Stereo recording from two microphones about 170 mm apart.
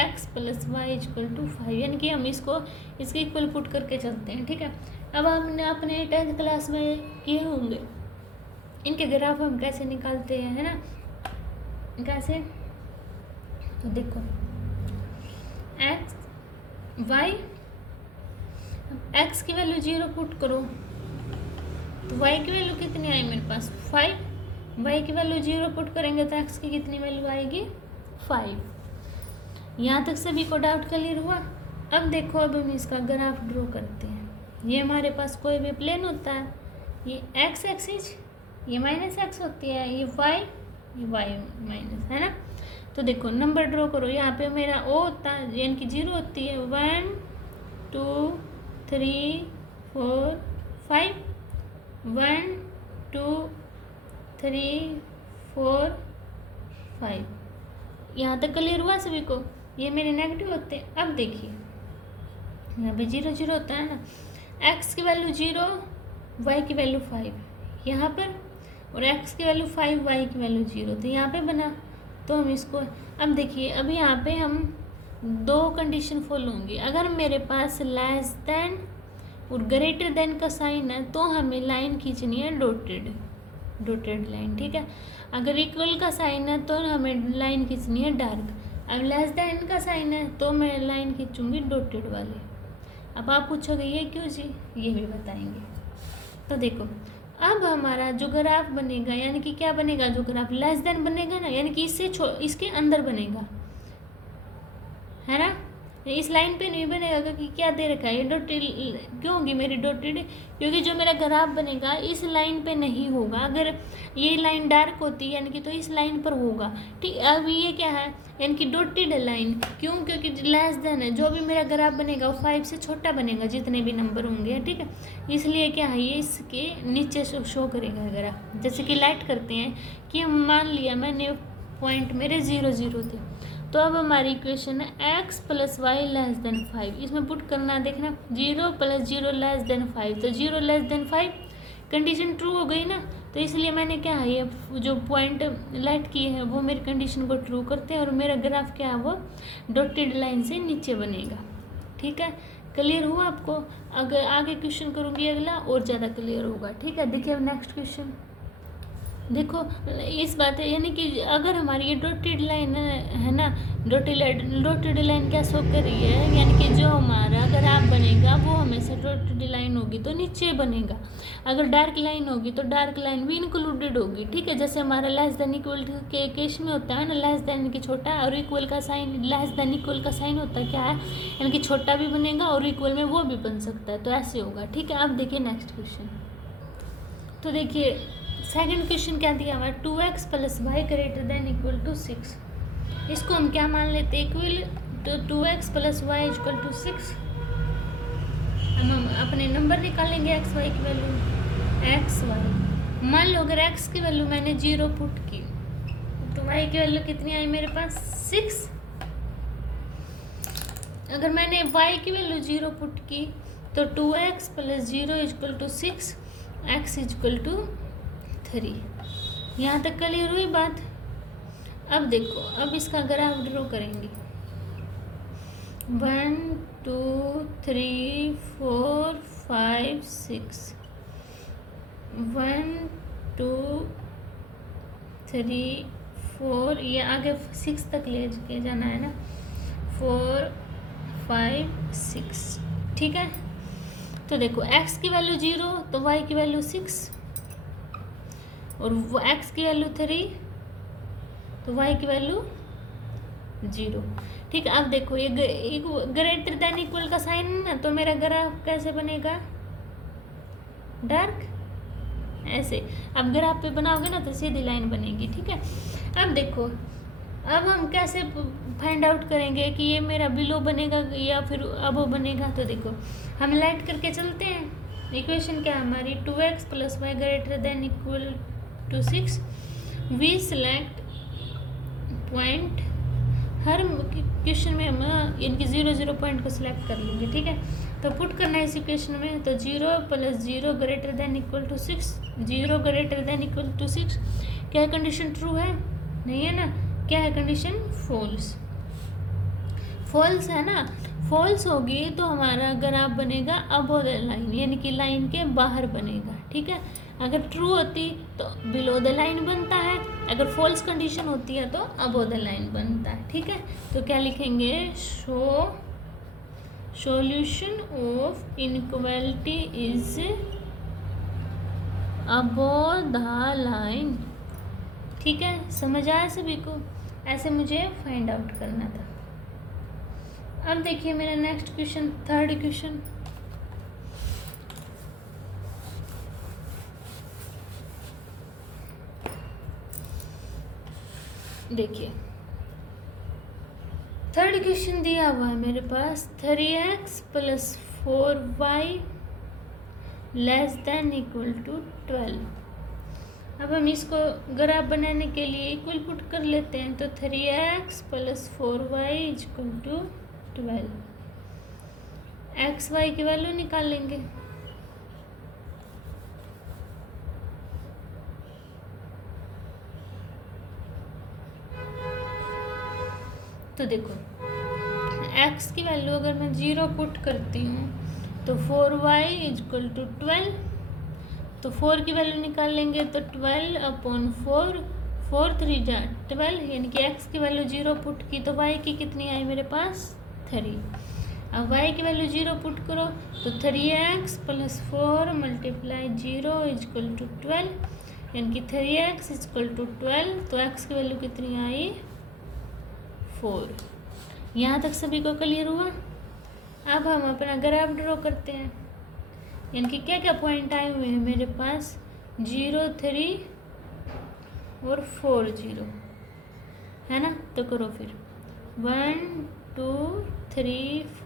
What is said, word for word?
X plus Y equal to five, यानी कि हम इसको इसके इक्वल पुट करके चलते हैं। ठीक है, अब हमने अपने टेंथ क्लास में किए होंगे, इनके ग्राफ हम कैसे निकालते हैं, है ना, कैसे, तो देखो एक्स वाई, एक्स की वैल्यू जीरो पुट करो तो वाई की वैल्यू कितनी आई मेरे पास फाइव, वाई की वैल्यू जीरो पुट करेंगे तो एक्स की कितनी वैल्यू आएगी फाइव। यहाँ तक सभी को डाउट क्लियर हुआ। अब देखो, अब हम इसका ग्राफ ड्रॉ करते हैं। ये हमारे पास कोई भी प्लेन होता है, ये एक्स एक्सिस, ये माइनस एक्स होती है, ये वाई, ये वाई माइनस, है ना। तो देखो नंबर ड्रॉ करो, यहाँ पे मेरा ओ होता है यानी कि जीरो होती है, one two three four five, one two three four five. यहाँ तक क्लियर हुआ सभी को, ये मेरे नेगेटिव होते हैं। अब देखिए यहाँ पे जीरो जीरो होता है ना, एक्स की वैल्यू जीरो, वाई की वैल्यू फाइव यहाँ पर, और एक्स की वैल्यू फाइव, वाई की वैल्यू जीरो, तो यहाँ पे बना। तो हम इसको अब देखिए, अब यहाँ पे हम दो कंडीशन फॉलो होंगी। अगर मेरे पास लेस देन और ग्रेटर देन का साइन है तो हमें लाइन खींचनी है डॉटेड, डॉटेड लाइन। ठीक है, अगर इक्वल का साइन है तो हमें लाइन खींचनी है डार्क। अब लेस देन का साइन है तो मैं लाइन खींचूंगी डॉटेड वाली। अब आप पूछोगे ये क्यों जी, ये भी बताएंगे। तो देखो अब हमारा जो ग्राफ बनेगा, यानी कि क्या बनेगा, जो ग्राफ लेस देन बनेगा ना, यानी कि इससे इसके अंदर बनेगा, है ना, इस लाइन पे नहीं बनेगा क्योंकि क्या दे रखा है, ये डॉटेड क्यों होगी मेरी डॉटेड, क्योंकि जो मेरा ग्राफ बनेगा इस लाइन पे नहीं होगा। अगर ये लाइन डार्क होती यानी कि तो इस लाइन पर होगा। ठीक, अब ये क्या है, यानी कि डॉटेड लाइन, क्यों, क्योंकि लेस देन है, जो भी मेरा ग्राफ बनेगा वो फाइव से छोटा बनेगा जितने भी नंबर होंगे। ठीक है, इसलिए क्या है, ये इसके नीचे शो, शो करेगा ग्राफ। जैसे कि लाइट करते हैं कि हम मान लिया मैंने पॉइंट मेरे ज़ीरो ज़ीरो थे, तो अब हमारी इक्वेशन है x plus Y less than five, इसमें पुट करना देखना zero plus zero less than five, तो zero less than five condition true हो गई ना। तो इसलिए मैंने क्या है, ये जो पॉइंट लाइट किए हैं वो मेरी कंडीशन को ट्रू करते हैं और मेरा ग्राफ क्या है वो डॉटेड लाइन से नीचे बनेगा। ठीक है, क्लियर हुआ आपको। अगर आगे क्वेश्चन करूँगी अगला और ज़्यादा क्लियर होगा। ठीक है, देखिए अब नेक्स्ट क्वेश्चन देखो, इस बात है यानी कि अगर हमारी ये डॉटेड लाइन है ना, डॉटेड डॉटेड लाइन क्या शो कर रही है, यानी कि जो हमारा ग्राफ बनेगा वो हमेशा डॉटेड लाइन होगी तो नीचे बनेगा, अगर डार्क लाइन होगी तो डार्क लाइन भी इंक्लूडेड होगी। ठीक है, जैसे हमारा लेस देन इक्वल के केस में होता है ना, लेस देन की छोटा और इक्वल का साइन, लेस देन इक्वल का साइन होता है क्या है, यानी कि छोटा भी बनेगा और इक्वल में वो भी बन सकता है, तो ऐसे होगा। ठीक है, अब देखिए नेक्स्ट क्वेश्चन। तो देखिए सेकंड क्वेश्चन क्या दिया हुआ है, to x plus Y greater than equal to six. इसको हम क्या मान लेते हैं, इक्वल, तो to x plus Y equal to six. हम हम अपने नंबर निकालेंगे एक्स वाई की वैल्यू, एक्स वाई मान लो अगर एक्स की वैल्यू मैंने जीरो पुट की तो वाई की वैल्यू कितनी आई मेरे पास सिक्स। अगर मैंने वाई की वैल्यू जीरो पुट की तो to x plus zero equal to six, x equal to three. यहाँ तक क्लियर हुई बात। अब देखो, अब इसका ग्राफ ड्रॉ करेंगे। One two three four five six, one two three four, ये आगे सिक्स तक ले के जाना है ना, फोर फाइव सिक्स, ठीक है। तो देखो x की वैल्यू जीरो तो y की वैल्यू सिक्स, और वो x की वैल्यू थ्री तो y की वैल्यू जीरो, ठीक है। अब देखो ये ग्रेटर देन इक्वल का साइन है ना, तो मेरा ग्राफ कैसे बनेगा, डार्क ऐसे। अब ग्राफ पे बनाओगे ना तो सीधी लाइन बनेगी, ठीक है। अब देखो, अब हम कैसे फाइंड आउट करेंगे कि ये मेरा बिलो बनेगा या फिर अबो बनेगा। तो देखो हम लाइट करके चलते हैं। इक्वेशन क्या है हमारी, to x plus Y greater than equal to six, we select point, her question में हम इनकी जीरो जीरो पॉइंट को सिलेक्ट कर लेंगे, ठीक है। तो पुट करना है इस इक्वेशन में, तो zero plus zero greater than equal to six, zero greater than equal to six, क्या कंडीशन ट्रू है, नहीं है ना, क्या है कंडीशन, फॉल्स, फॉल्स है ना। फॉल्स होगी तो हमारा ग्राफ बनेगा अबव द लाइन, यानी कि लाइन के बाहर बनेगा, ठीक है। अगर ट्रू होती तो बिलो द लाइन बनता है, अगर फॉल्स कंडीशन होती है तो अबव द लाइन बनता है, ठीक है। तो क्या लिखेंगे, show solution of inequality is above the line, ठीक है। समझ आया सभी को, ऐसे मुझे फाइंड आउट करना था। अब देखिए मेरा नेक्स्ट क्वेश्चन, थर्ड क्वेश्चन, देखिए थर्ड क्वेश्चन दिया हुआ है मेरे पास, three x plus four Y less than equal to twelve. अब हम इसको ग्राफ बनाने के लिए इक्वल पुट कर लेते हैं, तो three x plus four Y equal to twelve, x Y की वैल्यू निकालेंगे। तो देखो x की वैल्यू अगर मैं जीरो पुट करती हूँ तो four Y equal to twelve, तो फोर की वैल्यू निकालेंगे तो twelve upon four, four three जा ट्वेल्व, यानी कि x की वैल्यू जीरो पुट की तो y की कितनी आई मेरे पास, थ्री। अब y की वैल्यू जीरो पुट करो तो three x plus four multiply zero equal to twelve, यानी कि three x equal to twelve, तो x की वैल्यू कितनी आई, फोर। यहाँ तक सभी को क्लियर हुआ। अब हम अपना ग्राफ ड्रॉ करते हैं, यानी कि क्या क्या पॉइंट आए हुए हैं मेरे पास, जीरो थ्री और फोर जीरो, है ना। तो करो फिर, वन टू थ्री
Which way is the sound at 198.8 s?
55° left (ahead or behind).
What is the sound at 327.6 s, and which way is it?
A woman's voice, 55° left (ahead or behind).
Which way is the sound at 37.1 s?
45° left (ahead or behind).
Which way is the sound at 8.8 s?
50° left (ahead or behind).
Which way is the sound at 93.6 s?
40° left (ahead or behind).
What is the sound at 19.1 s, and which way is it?
A woman's voice, 50° left (ahead or behind).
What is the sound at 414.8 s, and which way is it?
A woman's voice, 50° left (ahead or behind).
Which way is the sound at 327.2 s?
55° left (ahead or behind).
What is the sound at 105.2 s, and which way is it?
A woman's voice, 40° left (ahead or behind).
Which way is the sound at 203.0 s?
55° left (ahead or behind).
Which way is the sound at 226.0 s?
45° left (ahead or behind).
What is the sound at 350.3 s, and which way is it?
A woman's voice, 45° left (ahead or behind).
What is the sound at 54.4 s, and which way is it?
A woman's voice, 45° left (ahead or behind).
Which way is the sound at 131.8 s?
50° left (ahead or behind).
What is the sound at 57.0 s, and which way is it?
A woman's voice, 45° left (ahead or behind).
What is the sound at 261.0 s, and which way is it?
A woman's voice, 45° left (ahead or behind).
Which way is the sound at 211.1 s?
55° left (ahead or behind).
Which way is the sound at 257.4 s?
45° left (ahead or behind).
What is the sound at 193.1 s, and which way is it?
A woman's voice, 50° left (ahead or behind).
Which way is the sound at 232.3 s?
45° left (ahead or behind).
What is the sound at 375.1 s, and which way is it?
A woman's voice, 45° left (ahead or behind).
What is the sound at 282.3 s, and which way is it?
A woman's voice, 45° left (ahead or behind).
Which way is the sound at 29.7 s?
30° left (ahead or behind).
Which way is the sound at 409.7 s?
50° left (ahead or behind).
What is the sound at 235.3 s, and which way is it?
A woman's voice, 45° left (ahead or behind).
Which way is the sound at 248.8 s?
45° left (ahead or behind).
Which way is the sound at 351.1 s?
45° left (ahead or behind).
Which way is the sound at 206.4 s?
60° left (ahead or behind).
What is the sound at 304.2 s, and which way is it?
A woman's voice, 40° left (ahead or behind).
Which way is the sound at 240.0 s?
55° left (ahead or behind).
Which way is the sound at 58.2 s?
35° left (ahead or behind).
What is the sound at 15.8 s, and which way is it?
A woman's voice, 50° left (ahead or behind).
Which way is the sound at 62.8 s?
45° left (ahead or behind).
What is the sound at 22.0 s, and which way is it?
A woman's voice, 50° left (ahead or behind).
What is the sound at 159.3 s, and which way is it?
A woman's voice, 30° left (ahead or behind).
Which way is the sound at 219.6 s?
40° left (ahead or behind).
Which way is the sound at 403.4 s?
45° left (ahead or behind).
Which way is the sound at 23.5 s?
50° left (ahead or behind).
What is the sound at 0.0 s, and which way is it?
A woman's voice, 45° left (ahead or behind).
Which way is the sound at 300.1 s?
50° left (ahead or behind).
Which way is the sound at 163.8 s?
35° left (ahead or behind).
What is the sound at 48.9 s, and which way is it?
A woman's voice, 40° left (ahead or behind).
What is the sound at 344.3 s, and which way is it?
A woman's voice, 55° left (ahead or behind).